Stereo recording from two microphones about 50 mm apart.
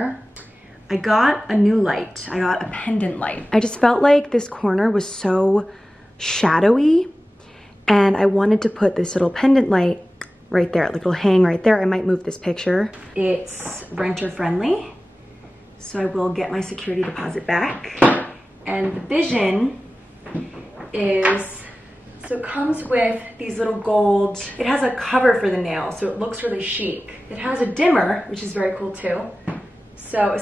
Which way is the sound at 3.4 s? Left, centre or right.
Centre.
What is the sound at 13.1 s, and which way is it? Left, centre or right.
A woman's voice, right.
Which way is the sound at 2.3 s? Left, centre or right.
Centre.